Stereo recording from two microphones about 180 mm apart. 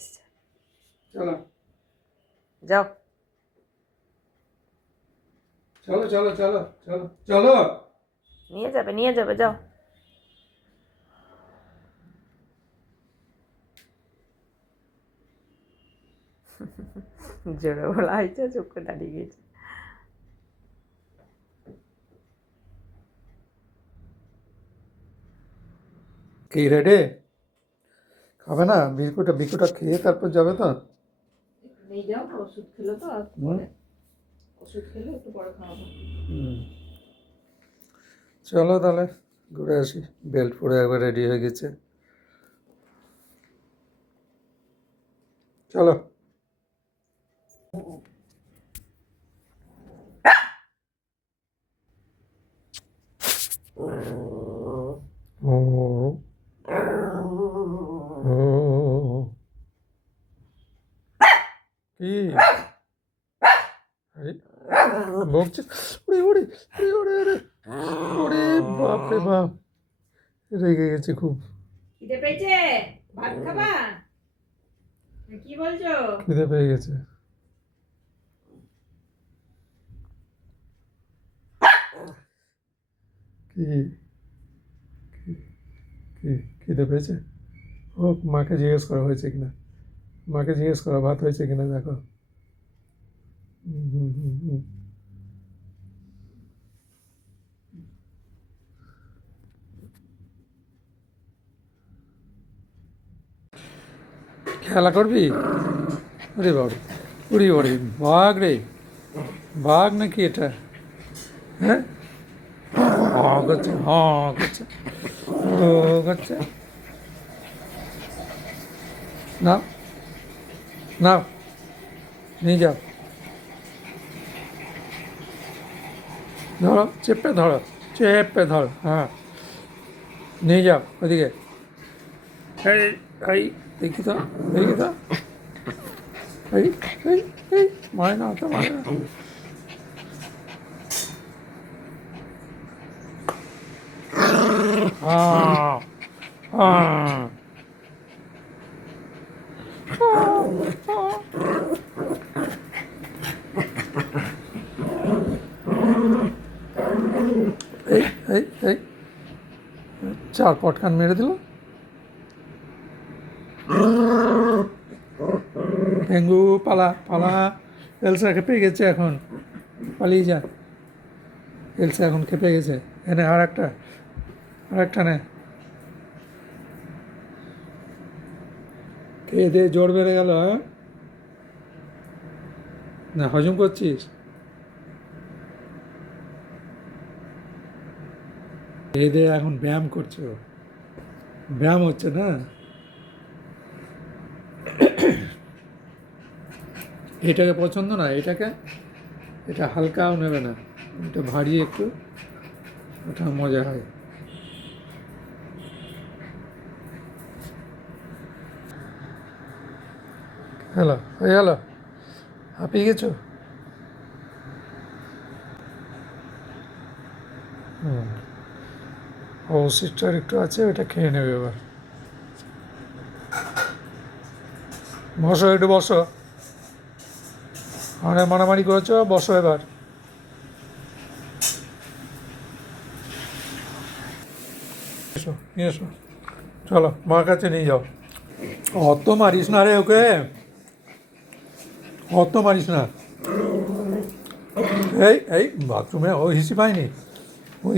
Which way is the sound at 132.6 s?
20° right (ahead or behind).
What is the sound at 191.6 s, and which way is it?
Speech, 35° right (ahead or behind).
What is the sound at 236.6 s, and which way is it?
Speech, 10° right (ahead or behind).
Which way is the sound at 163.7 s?
Centre (ahead or behind).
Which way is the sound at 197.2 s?
35° right (ahead or behind).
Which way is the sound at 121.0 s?
15° right (ahead or behind).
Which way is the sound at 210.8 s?
10° right (ahead or behind).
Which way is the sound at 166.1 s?
20° right (ahead or behind).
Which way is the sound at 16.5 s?
15° right (ahead or behind).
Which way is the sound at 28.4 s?
15° right (ahead or behind).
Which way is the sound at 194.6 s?
25° right (ahead or behind).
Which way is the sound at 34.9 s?
45° right (ahead or behind).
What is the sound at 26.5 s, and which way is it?
Speech, centre (ahead or behind).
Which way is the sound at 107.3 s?
10° right (ahead or behind).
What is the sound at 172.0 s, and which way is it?
Speech, 30° right (ahead or behind).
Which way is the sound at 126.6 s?
5° right (ahead or behind).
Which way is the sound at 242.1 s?
15° right (ahead or behind).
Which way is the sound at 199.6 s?
30° right (ahead or behind).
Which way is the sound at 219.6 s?
15° right (ahead or behind).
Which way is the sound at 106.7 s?
35° right (ahead or behind).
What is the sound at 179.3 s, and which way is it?
Speech, 35° right (ahead or behind).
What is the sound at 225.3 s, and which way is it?
Speech, 15° right (ahead or behind).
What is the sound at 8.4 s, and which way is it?
Speech, 15° right (ahead or behind).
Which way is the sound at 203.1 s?
30° right (ahead or behind).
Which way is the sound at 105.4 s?
20° right (ahead or behind).